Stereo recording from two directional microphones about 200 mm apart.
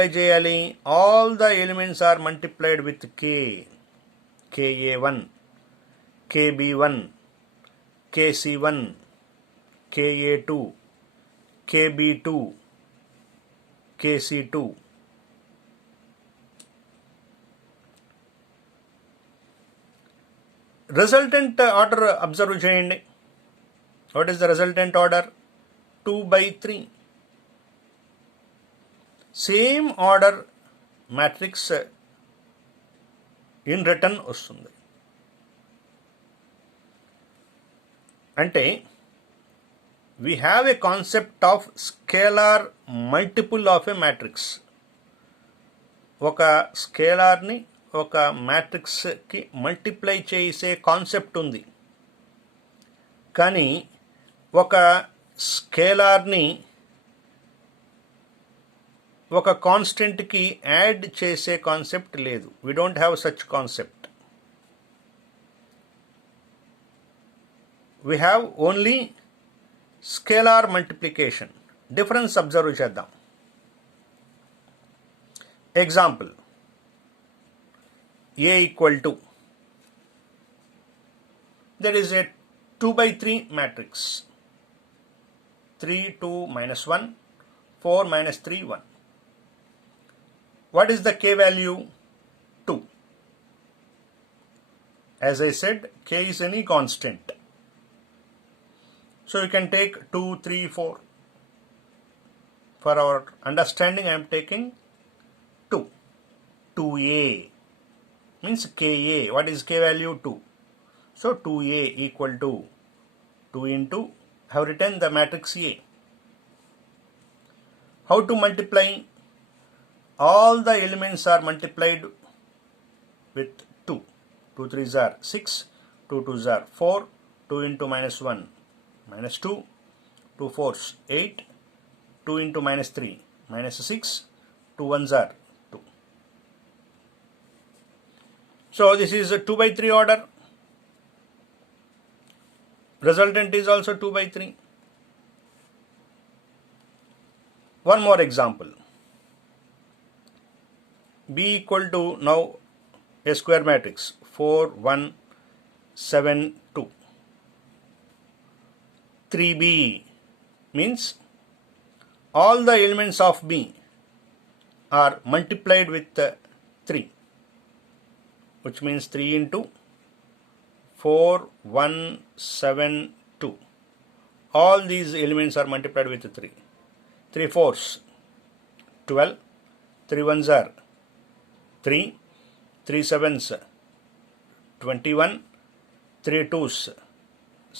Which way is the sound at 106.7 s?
15° left (ahead or behind).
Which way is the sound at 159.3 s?
25° left (ahead or behind).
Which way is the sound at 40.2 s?
20° left (ahead or behind).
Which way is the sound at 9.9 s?
20° left (ahead or behind).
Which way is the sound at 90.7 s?
20° left (ahead or behind).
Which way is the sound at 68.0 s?
15° left (ahead or behind).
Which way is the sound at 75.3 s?
20° left (ahead or behind).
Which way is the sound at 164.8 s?
20° left (ahead or behind).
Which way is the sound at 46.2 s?
20° left (ahead or behind).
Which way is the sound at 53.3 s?
20° left (ahead or behind).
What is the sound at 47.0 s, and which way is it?
Speech, 20° left (ahead or behind).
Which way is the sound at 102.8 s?
20° left (ahead or behind).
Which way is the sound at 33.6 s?
20° left (ahead or behind).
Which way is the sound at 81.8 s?
20° left (ahead or behind).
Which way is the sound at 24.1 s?
25° left (ahead or behind).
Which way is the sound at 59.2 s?
20° left (ahead or behind).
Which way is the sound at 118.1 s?
20° left (ahead or behind).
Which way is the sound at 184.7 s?
25° left (ahead or behind).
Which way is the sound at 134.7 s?
20° left (ahead or behind).